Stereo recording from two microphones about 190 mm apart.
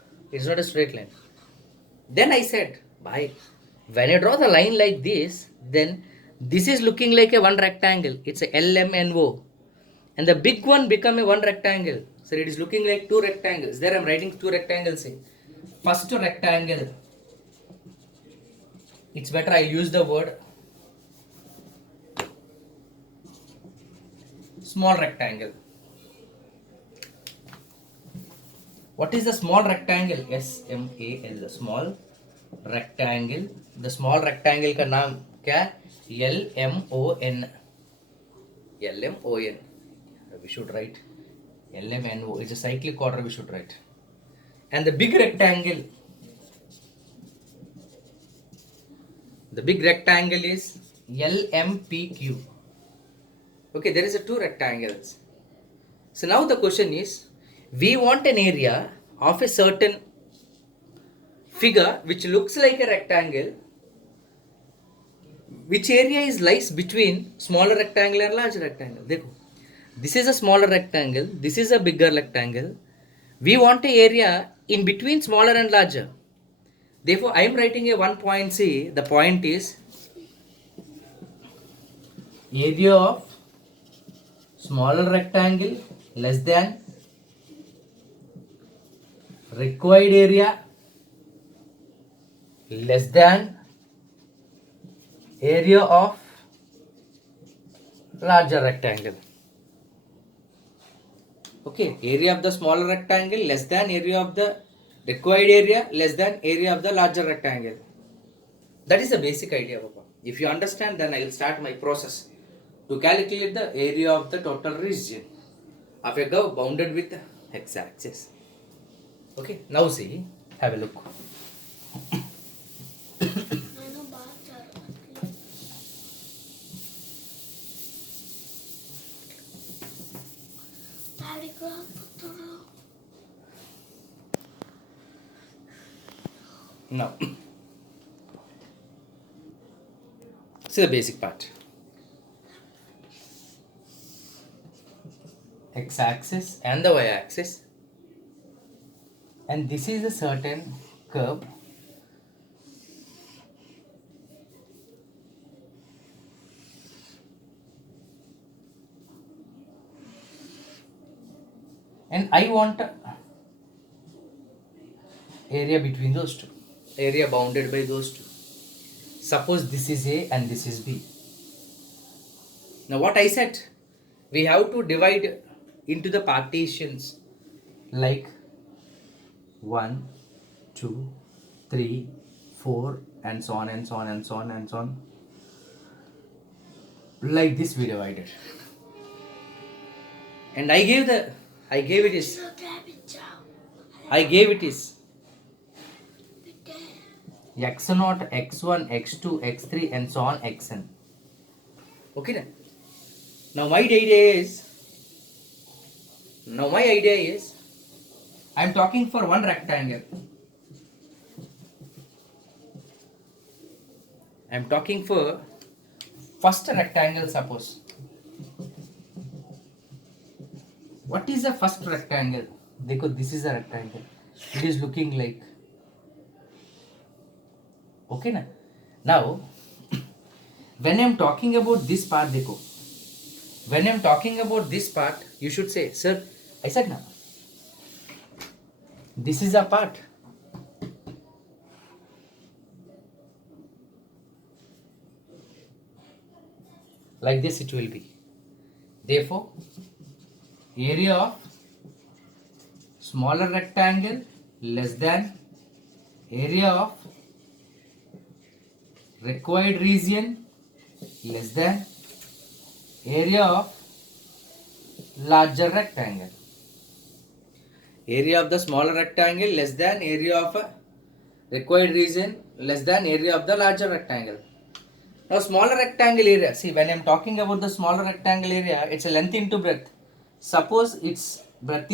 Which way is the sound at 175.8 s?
45° left (ahead or behind).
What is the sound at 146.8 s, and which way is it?
Speech, 55° left (ahead or behind).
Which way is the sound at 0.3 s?
45° left (ahead or behind).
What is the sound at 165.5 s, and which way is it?
Speech, 25° left (ahead or behind).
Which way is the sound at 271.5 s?
25° left (ahead or behind).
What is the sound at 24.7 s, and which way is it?
Speech, 55° left (ahead or behind).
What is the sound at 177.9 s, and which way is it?
Speech, 20° left (ahead or behind).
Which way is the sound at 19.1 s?
50° left (ahead or behind).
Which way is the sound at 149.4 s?
30° left (ahead or behind).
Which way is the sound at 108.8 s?
60° left (ahead or behind).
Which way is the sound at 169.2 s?
55° left (ahead or behind).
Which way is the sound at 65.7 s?
50° left (ahead or behind).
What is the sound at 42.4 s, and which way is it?
Speech, 45° left (ahead or behind).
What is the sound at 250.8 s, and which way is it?
Speech, 40° left (ahead or behind).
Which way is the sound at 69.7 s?
60° left (ahead or behind).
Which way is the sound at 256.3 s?
35° left (ahead or behind).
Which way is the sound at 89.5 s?
15° left (ahead or behind).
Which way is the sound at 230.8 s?
25° left (ahead or behind).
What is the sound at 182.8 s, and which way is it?
Speech, 15° left (ahead or behind).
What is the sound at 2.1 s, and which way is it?
Speech, 50° left (ahead or behind).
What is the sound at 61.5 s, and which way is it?
Speech, 55° left (ahead or behind).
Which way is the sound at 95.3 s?
5° left (ahead or behind).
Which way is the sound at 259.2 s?
30° left (ahead or behind).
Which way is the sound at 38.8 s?
60° left (ahead or behind).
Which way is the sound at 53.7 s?
55° left (ahead or behind).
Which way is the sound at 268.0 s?
35° left (ahead or behind).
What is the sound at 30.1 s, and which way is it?
Speech, 30° left (ahead or behind).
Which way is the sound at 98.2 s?
5° left (ahead or behind).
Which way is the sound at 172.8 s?
45° left (ahead or behind).